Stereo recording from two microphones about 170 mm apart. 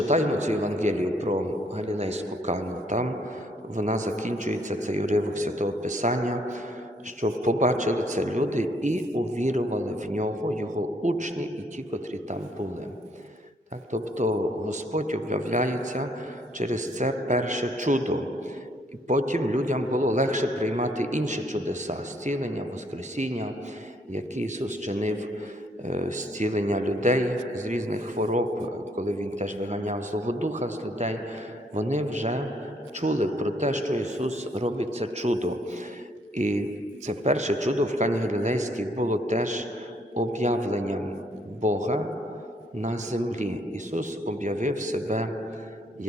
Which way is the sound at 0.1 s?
45° right (ahead or behind).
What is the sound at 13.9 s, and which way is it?
A man's voice, 45° right (ahead or behind).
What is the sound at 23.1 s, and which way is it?
A man's voice, 45° right (ahead or behind).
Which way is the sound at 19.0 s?
45° right (ahead or behind).